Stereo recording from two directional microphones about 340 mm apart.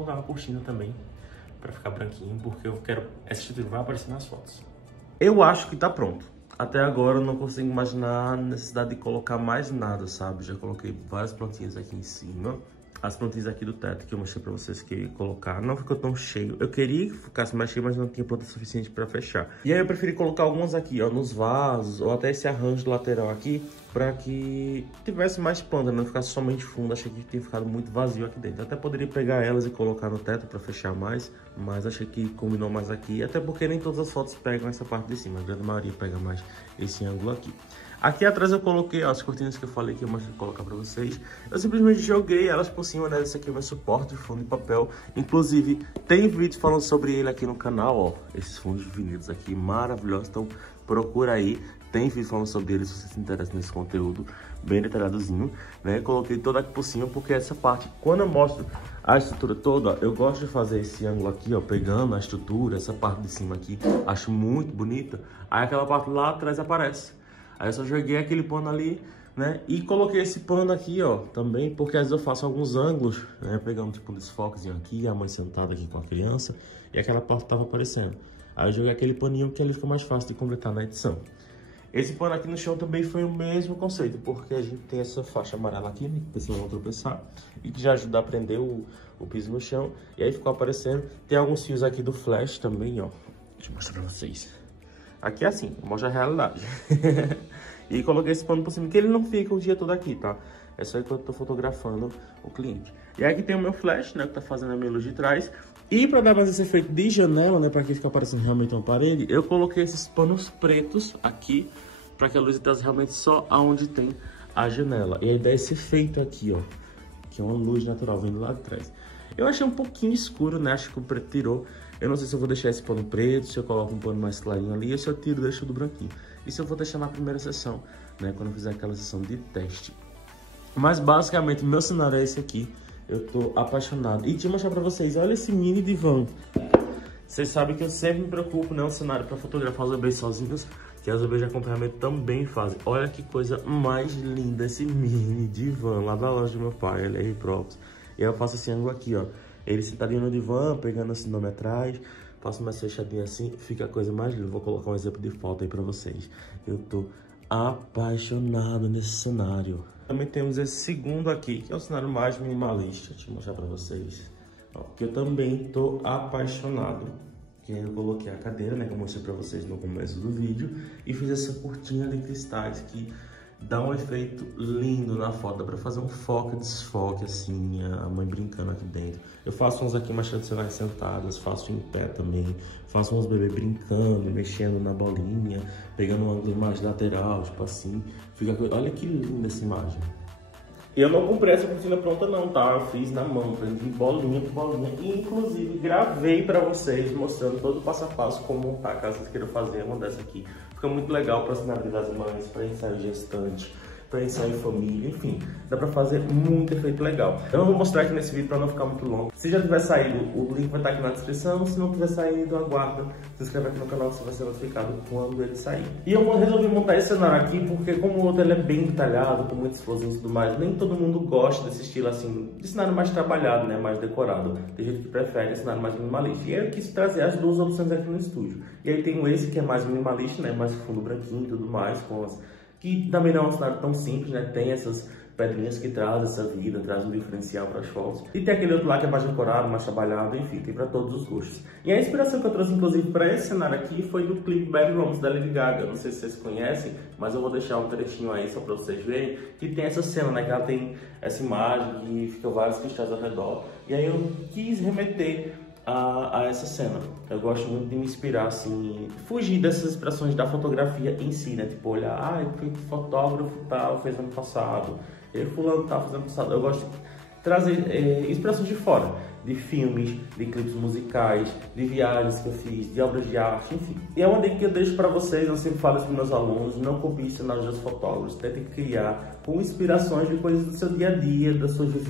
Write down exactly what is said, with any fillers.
Vou colocar uma cortina também, pra ficar branquinho, porque eu quero essa estrutura vai aparecer nas fotos. Eu acho que tá pronto. Até agora eu não consigo imaginar a necessidade de colocar mais nada, sabe? Já coloquei várias plantinhas aqui em cima. As plantinhas aqui do teto que eu mostrei pra vocês que eu ia colocar não ficou tão cheio. Eu queria que ficasse mais cheio, mas não tinha planta suficiente pra fechar. E aí eu preferi colocar algumas aqui, ó, nos vasos, ou até esse arranjo lateral aqui, pra que tivesse mais planta, não ficasse somente fundo. Achei que tinha ficado muito vazio aqui dentro. Até poderia pegar elas e colocar no teto pra fechar mais, mas achei que combinou mais aqui. Até porque nem todas as fotos pegam essa parte de cima, a grande maioria pega mais esse ângulo aqui. Aqui atrás eu coloquei ó, as cortinas que eu falei que eu mostrei colocar pra vocês. Eu simplesmente joguei elas por cima, né? Esse aqui é o meu suporte de fundo de papel. Inclusive, tem vídeo falando sobre ele aqui no canal, ó. Esses fundos vinidos aqui, maravilhosos. Então, procura aí. Tem vídeo falando sobre ele, se você se interessa nesse conteúdo, bem detalhadozinho, né? Coloquei toda aqui por cima, porque essa parte, quando eu mostro a estrutura toda, ó, eu gosto de fazer esse ângulo aqui, ó, pegando a estrutura, essa parte de cima aqui, acho muito bonita. Aí aquela parte lá atrás aparece. Aí eu só joguei aquele pano ali, né? E coloquei esse pano aqui, ó, também, porque às vezes eu faço alguns ângulos, né? Pegando tipo um desfoquezinho aqui, a mãe sentada aqui com a criança, e aquela parte tava aparecendo. Aí eu joguei aquele paninho que ali fica mais fácil de completar na edição. Esse pano aqui no chão também foi o mesmo conceito, porque a gente tem essa faixa amarela aqui, né, que você não tropeçar, e que já ajuda a prender o, o piso no chão. E aí ficou aparecendo. Tem alguns fios aqui do flash também, ó. Deixa eu mostrar pra vocês. Aqui é assim, mostra a realidade. E coloquei esse pano por cima, que ele não fica o dia todo aqui, tá? É só que eu tô fotografando o cliente. E aqui tem o meu flash, né, que tá fazendo a minha luz de trás. E para dar mais esse efeito de janela, né, para que fique aparecendo realmente uma parede, eu coloquei esses panos pretos aqui, para que a luz entrasse realmente só aonde tem a janela. E aí dá esse efeito aqui, ó, que é uma luz natural vindo lá de trás. Eu achei um pouquinho escuro, né, acho que o preto tirou. Eu não sei se eu vou deixar esse pano preto, se eu coloco um pano mais clarinho ali, ou se eu tiro e deixo do branquinho. Isso eu vou deixar na primeira sessão, né, quando eu fizer aquela sessão de teste. Mas basicamente, meu cenário é esse aqui. Eu tô apaixonado. E deixa eu mostrar pra vocês, olha esse mini divã. Vocês sabem que eu sempre me preocupo, né, um cenário pra fotografar os bebês sozinhos, que as bebês de acompanhamento também fazem. Olha que coisa mais linda esse mini divã lá da loja do meu pai, L R Props. E aí eu faço esse ângulo aqui, ó. Ele sentadinho no divã, pegando esse nome atrás, faço mais fechadinho assim, fica a coisa mais linda. Vou colocar um exemplo de foto aí pra vocês. Eu tô apaixonado nesse cenário. Também temos esse segundo aqui, que é o cenário mais minimalista. Deixa eu mostrar pra vocês. Ó, que eu também tô apaixonado. Que eu coloquei a cadeira, né, que eu mostrei pra vocês no começo do vídeo. E fiz essa cortina de cristais que dá um efeito lindo na foto. Dá pra fazer um foco e desfoque, assim, a mãe brincando aqui dentro. Eu faço uns aqui mais tradicionais sentadas, faço em pé também. Faço uns bebês brincando, mexendo na bolinha, pegando um ângulo mais lateral, tipo assim. Fica... Olha que linda essa imagem. Eu não comprei essa cortina pronta não, tá? Eu fiz na mão, prendi bolinha por bolinha. E inclusive gravei pra vocês, mostrando todo o passo a passo como montar, caso vocês queiram fazer uma dessa aqui. Fica muito legal pra cenário das mães, pra ensaio gestante, pra ensaio família, enfim. Dá pra fazer muito efeito legal. Eu não vou mostrar aqui nesse vídeo pra não ficar muito longo. Se já tiver saído, o link vai estar aqui na descrição. Se não tiver saído, aguarda. Se inscreve aqui no canal que você vai ser notificado quando ele sair. E eu resolvi montar esse cenário aqui porque como o outro ele é bem detalhado, com muitas florzinhas e tudo mais, nem todo mundo gosta desse estilo assim, de cenário mais trabalhado, né, mais decorado. Tem gente que prefere esse cenário mais minimalista. E aí eu quis trazer as duas opções aqui no estúdio. E aí tem esse que é mais minimalista, né, mais fundo branquinho e tudo mais, com as... que também não é um cenário tão simples, né? Tem essas pedrinhas que trazem essa vida, traz um diferencial para as fotos. E tem aquele outro lá que é mais decorado, mais trabalhado, enfim, tem para todos os gostos. E a inspiração que eu trouxe, inclusive, para esse cenário aqui foi do clipe Bad Romance da Lady Gaga. Não sei se vocês conhecem, mas eu vou deixar um trechinho aí só para vocês verem. Que tem essa cena, né? Que ela tem essa imagem que fica vários cristais ao redor. E aí eu quis remeter A, a essa cena. Eu gosto muito de me inspirar, assim, fugir dessas expressões da fotografia em si, né? Tipo, olhar, ah, o fotógrafo tal fez ano passado, e fulano tal fez ano passado. Eu gosto de trazer é, expressões de fora, de filmes, de clipes musicais, de viagens que eu fiz, de obras de arte, enfim. E é uma dica que eu deixo para vocês, eu sempre falo isso para meus alunos, não copiem cenários dos fotógrafos, tentem criar com inspirações de coisas do seu dia a dia, das suas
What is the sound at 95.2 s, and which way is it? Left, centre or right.
A man's voice, centre.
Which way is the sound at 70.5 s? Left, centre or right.
Centre.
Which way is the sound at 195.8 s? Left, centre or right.
Centre.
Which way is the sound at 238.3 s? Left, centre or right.
Centre.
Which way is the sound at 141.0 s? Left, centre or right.
Centre.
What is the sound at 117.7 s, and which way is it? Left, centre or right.
Speech, left.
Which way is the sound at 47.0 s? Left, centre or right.
Centre.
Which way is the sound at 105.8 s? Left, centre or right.
Centre.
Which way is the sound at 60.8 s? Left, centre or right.
Centre.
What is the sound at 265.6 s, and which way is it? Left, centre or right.
A man's voice, centre.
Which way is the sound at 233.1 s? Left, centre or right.
Centre.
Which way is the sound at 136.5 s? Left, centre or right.
Centre.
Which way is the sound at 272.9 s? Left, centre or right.
Centre.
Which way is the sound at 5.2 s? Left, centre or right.
Centre.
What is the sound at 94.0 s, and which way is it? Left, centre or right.
Music, centre.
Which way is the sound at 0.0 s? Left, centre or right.
Centre.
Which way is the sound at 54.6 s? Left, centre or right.
Centre.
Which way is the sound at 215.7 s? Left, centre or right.
Centre.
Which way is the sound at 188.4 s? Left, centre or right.
Left.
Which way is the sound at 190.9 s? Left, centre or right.
Centre.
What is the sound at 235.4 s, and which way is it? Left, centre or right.
A man's voice, centre.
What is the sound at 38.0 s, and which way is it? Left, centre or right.
Speech, centre.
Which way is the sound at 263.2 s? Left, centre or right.
Centre.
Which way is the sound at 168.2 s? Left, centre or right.
Centre.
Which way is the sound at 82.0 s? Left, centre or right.
Centre.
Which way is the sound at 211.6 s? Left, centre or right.
Centre.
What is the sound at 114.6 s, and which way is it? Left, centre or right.
A man's voice, centre.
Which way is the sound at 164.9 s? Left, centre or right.
Centre.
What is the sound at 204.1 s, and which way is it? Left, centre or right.
A man's voice, centre.